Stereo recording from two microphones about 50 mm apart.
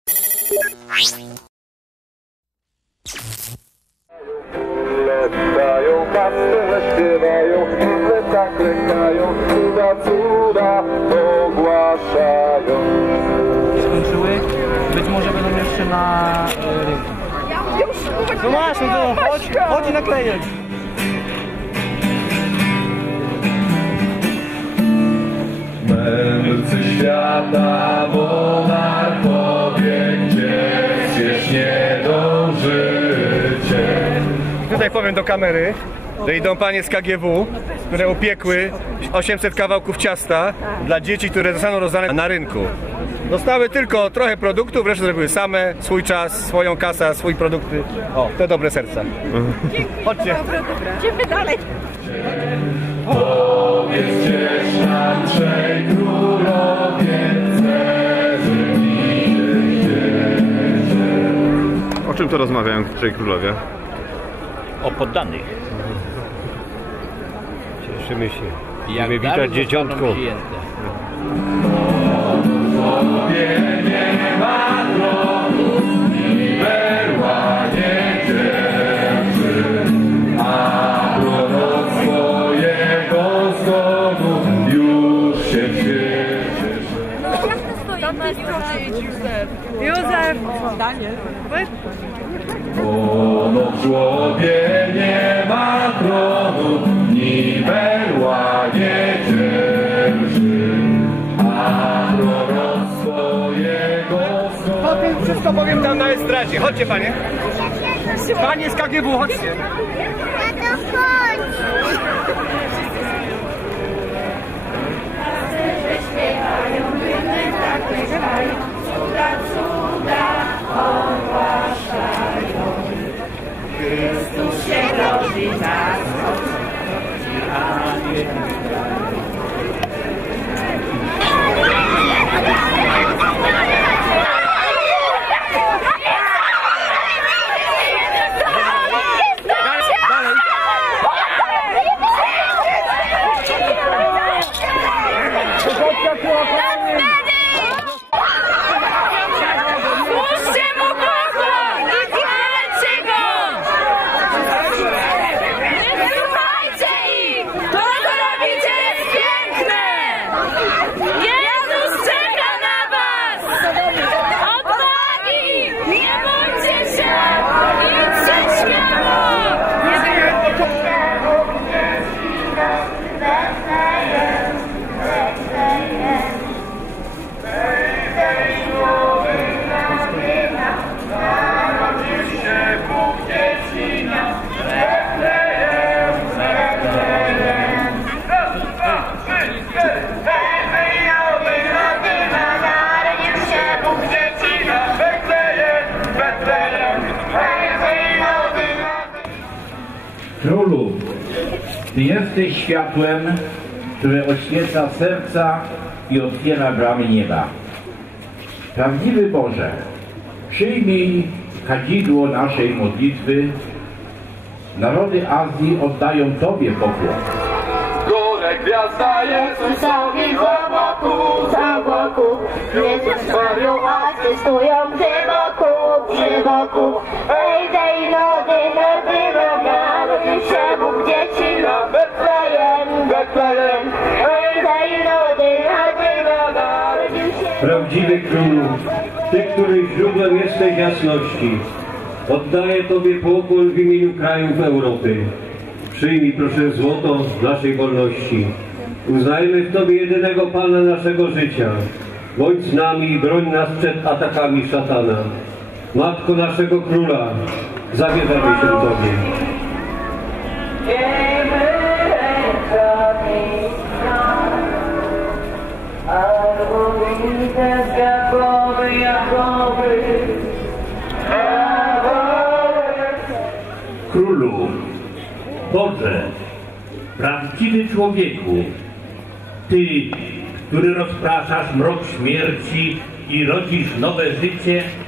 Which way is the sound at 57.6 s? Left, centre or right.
Right.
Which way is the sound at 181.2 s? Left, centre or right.
Centre.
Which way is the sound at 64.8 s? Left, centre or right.
Centre.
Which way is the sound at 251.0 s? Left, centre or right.
Left.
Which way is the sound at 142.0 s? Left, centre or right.
Right.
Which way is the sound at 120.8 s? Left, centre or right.
Left.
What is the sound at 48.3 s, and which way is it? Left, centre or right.
Speech, centre.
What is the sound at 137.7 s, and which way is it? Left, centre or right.
Run, right.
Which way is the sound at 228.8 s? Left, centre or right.
Left.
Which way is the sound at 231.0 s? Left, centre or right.
Left.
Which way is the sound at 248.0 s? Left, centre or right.
Right.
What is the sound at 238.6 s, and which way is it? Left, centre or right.
A man's voice, left.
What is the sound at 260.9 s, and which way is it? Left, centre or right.
Sheep, right.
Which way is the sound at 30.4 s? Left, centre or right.
Right.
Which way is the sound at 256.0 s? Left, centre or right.
Left.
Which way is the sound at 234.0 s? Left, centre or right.
Left.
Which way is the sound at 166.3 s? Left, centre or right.
Left.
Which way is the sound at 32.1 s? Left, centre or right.
Right.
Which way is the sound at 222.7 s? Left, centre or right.
Right.